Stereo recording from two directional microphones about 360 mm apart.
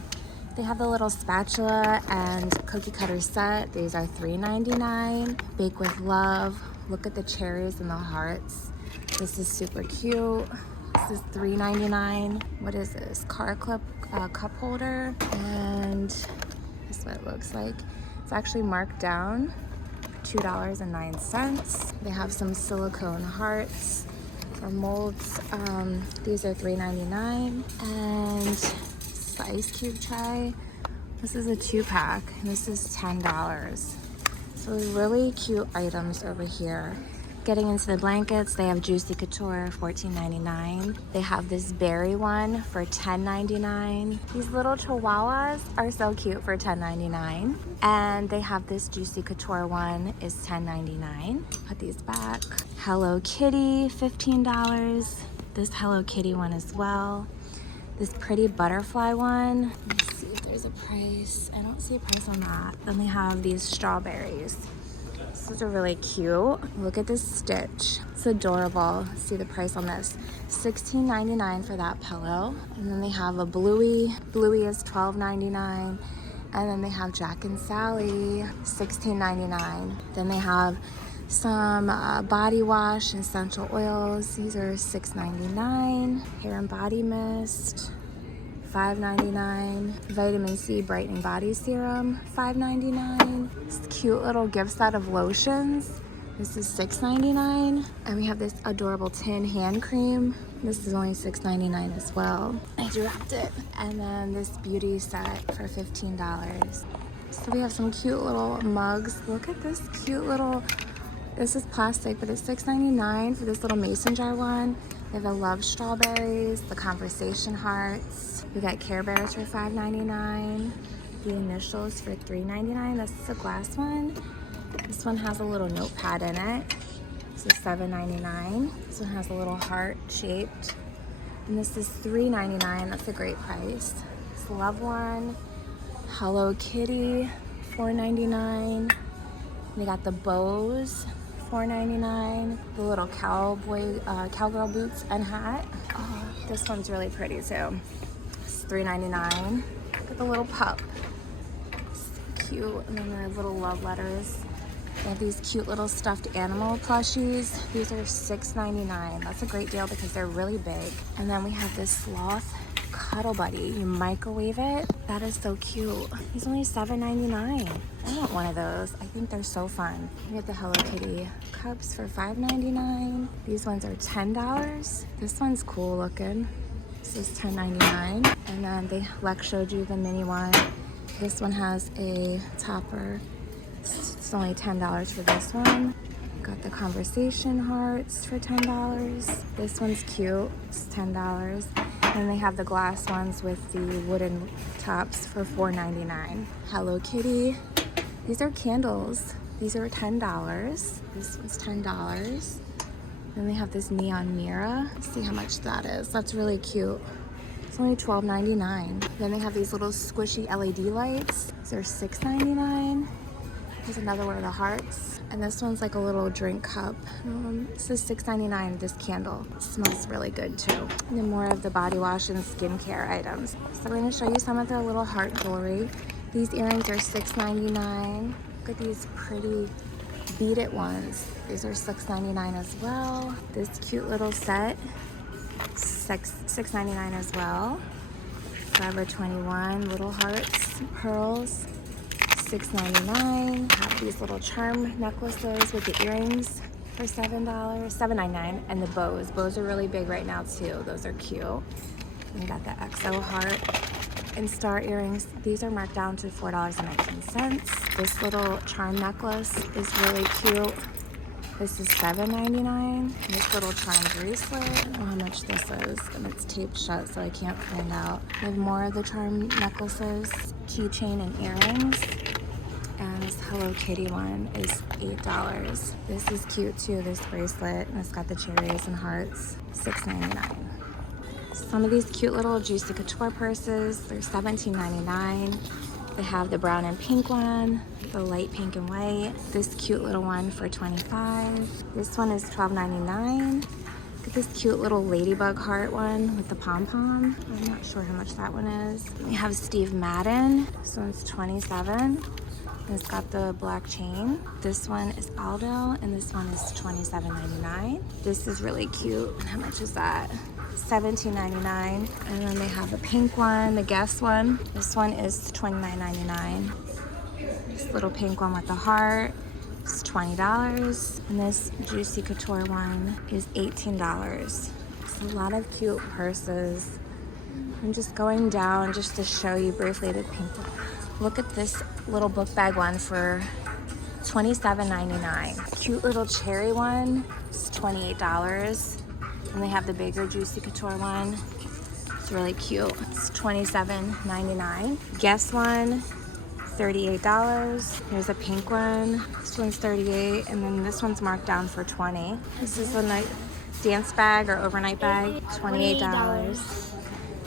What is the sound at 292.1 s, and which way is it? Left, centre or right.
A woman's voice, centre.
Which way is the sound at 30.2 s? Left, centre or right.
Centre.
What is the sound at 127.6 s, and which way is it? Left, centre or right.
Speech, centre.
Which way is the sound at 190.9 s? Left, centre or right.
Centre.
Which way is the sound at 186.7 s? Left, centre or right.
Centre.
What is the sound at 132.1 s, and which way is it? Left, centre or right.
Speech, centre.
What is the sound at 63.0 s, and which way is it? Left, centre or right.
A woman's voice, centre.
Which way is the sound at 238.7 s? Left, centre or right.
Centre.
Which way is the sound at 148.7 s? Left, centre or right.
Centre.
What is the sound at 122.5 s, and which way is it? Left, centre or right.
Speech, centre.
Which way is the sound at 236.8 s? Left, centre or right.
Centre.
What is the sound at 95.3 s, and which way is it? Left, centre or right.
A woman's voice, centre.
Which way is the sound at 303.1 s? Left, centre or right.
Centre.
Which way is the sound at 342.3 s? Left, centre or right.
Centre.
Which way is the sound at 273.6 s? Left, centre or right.
Right.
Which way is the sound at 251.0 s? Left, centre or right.
Centre.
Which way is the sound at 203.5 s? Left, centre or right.
Centre.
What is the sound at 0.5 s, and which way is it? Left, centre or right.
A woman's voice, centre.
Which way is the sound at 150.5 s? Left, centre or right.
Centre.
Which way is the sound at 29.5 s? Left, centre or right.
Right.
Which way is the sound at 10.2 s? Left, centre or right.
Centre.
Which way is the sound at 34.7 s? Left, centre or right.
Centre.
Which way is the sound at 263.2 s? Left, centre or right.
Right.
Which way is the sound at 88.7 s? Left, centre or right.
Centre.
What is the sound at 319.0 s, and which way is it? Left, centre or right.
A woman's voice, centre.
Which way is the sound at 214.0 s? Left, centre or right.
Centre.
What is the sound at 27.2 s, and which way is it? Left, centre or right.
Speech, centre.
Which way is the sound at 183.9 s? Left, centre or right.
Right.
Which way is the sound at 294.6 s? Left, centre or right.
Centre.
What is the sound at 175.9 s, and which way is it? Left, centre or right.
Speech, centre.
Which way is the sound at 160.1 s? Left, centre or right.
Centre.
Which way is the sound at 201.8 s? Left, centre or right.
Centre.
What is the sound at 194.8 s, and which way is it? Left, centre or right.
A woman's voice, centre.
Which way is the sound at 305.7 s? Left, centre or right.
Left.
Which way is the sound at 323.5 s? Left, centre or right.
Centre.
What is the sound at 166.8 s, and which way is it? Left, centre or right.
Speech, centre.